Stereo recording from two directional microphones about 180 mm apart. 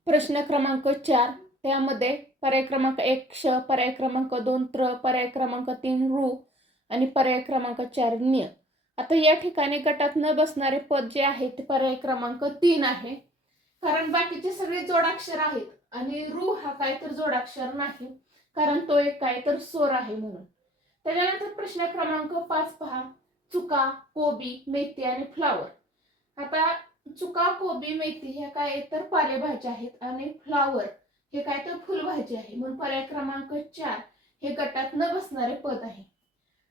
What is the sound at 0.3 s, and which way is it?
A woman's voice, 35° right (ahead or behind).